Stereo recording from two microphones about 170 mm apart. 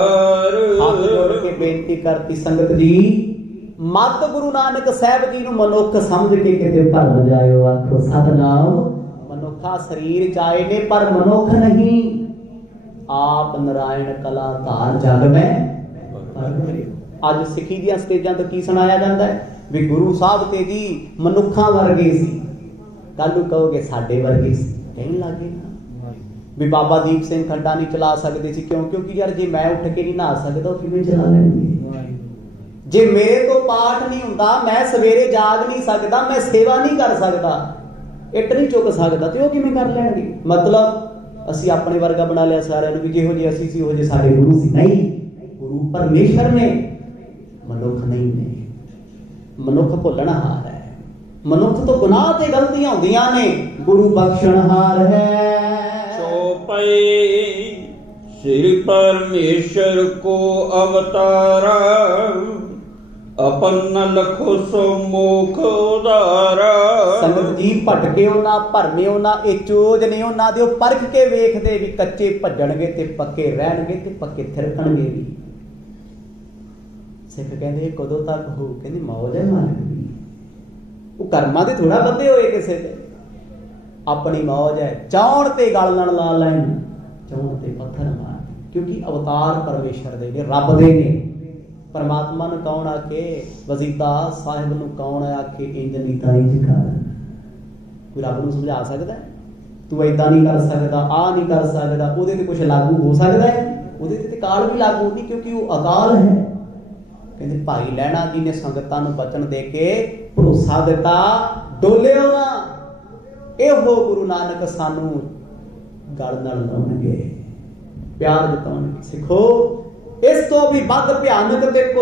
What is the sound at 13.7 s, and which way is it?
A man's voice, 25° left (ahead or behind).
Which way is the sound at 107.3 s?
20° left (ahead or behind).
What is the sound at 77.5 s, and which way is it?
A man's voice, 25° left (ahead or behind).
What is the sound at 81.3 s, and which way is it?
A man's voice, 25° left (ahead or behind).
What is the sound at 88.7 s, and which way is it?
A man's voice, 25° left (ahead or behind).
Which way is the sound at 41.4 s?
25° left (ahead or behind).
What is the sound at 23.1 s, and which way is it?
Speech, 25° left (ahead or behind).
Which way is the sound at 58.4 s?
30° right (ahead or behind).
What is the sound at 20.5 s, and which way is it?
Speech, 20° left (ahead or behind).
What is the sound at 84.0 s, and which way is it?
A man's voice, 20° left (ahead or behind).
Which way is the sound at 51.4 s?
25° left (ahead or behind).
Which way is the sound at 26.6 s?
25° left (ahead or behind).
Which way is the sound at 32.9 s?
20° left (ahead or behind).